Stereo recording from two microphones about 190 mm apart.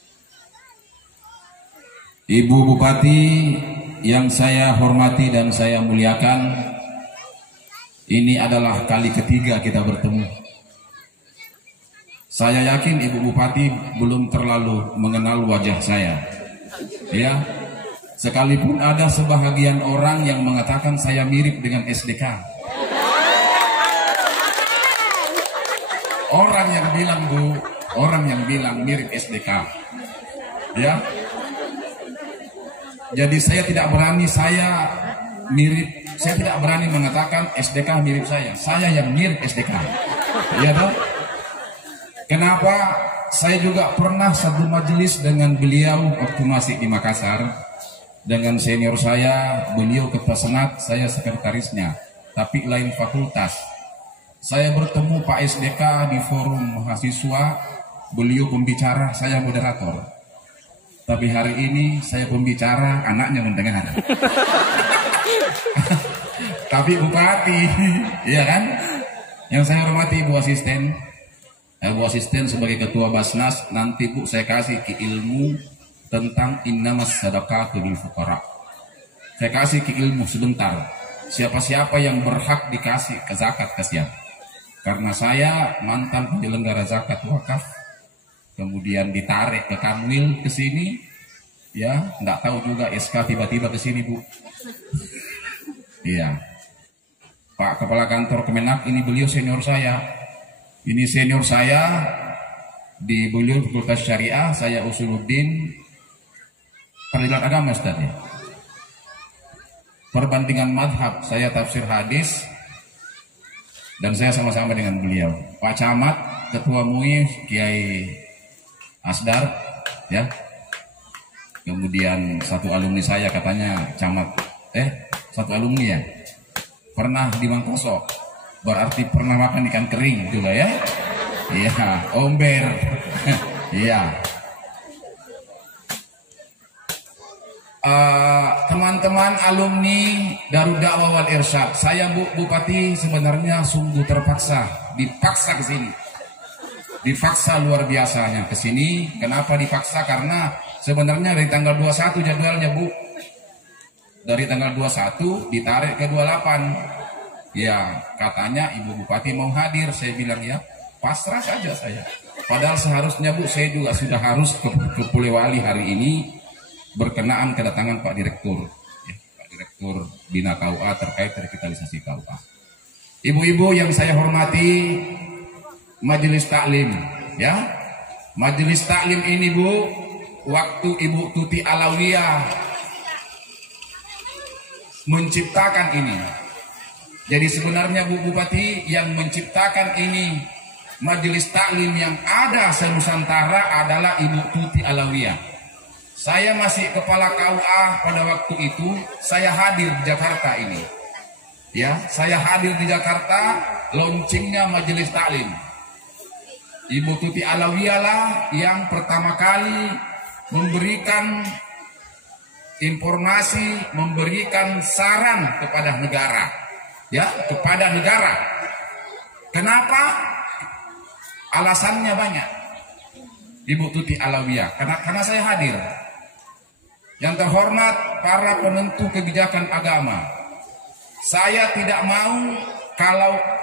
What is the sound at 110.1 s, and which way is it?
A man's voice, 65° right (ahead or behind).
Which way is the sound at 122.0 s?
60° right (ahead or behind).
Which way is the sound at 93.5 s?
65° right (ahead or behind).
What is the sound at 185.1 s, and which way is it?
A man's voice, 60° right (ahead or behind).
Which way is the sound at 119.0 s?
65° right (ahead or behind).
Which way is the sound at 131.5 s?
60° right (ahead or behind).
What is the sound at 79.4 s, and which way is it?
A man's voice, 60° right (ahead or behind).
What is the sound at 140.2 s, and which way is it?
A man's voice, 60° right (ahead or behind).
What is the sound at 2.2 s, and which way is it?
A man's voice, 60° right (ahead or behind).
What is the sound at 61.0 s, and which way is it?
A man's voice, 60° right (ahead or behind).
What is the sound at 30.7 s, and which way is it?
Speech, 60° right (ahead or behind).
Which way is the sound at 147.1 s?
60° right (ahead or behind).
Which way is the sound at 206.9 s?
60° right (ahead or behind).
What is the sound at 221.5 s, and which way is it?
A man's voice, 60° right (ahead or behind).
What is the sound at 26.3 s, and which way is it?
A man's voice, 60° right (ahead or behind).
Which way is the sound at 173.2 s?
65° right (ahead or behind).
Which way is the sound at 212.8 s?
65° right (ahead or behind).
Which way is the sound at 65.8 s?
65° right (ahead or behind).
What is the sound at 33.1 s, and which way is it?
A man's voice, 60° right (ahead or behind).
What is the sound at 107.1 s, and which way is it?
A man's voice, 70° right (ahead or behind).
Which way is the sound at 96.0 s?
60° right (ahead or behind).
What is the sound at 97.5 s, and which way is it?
A man's voice, 60° right (ahead or behind).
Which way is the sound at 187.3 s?
60° right (ahead or behind).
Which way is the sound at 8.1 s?
65° right (ahead or behind).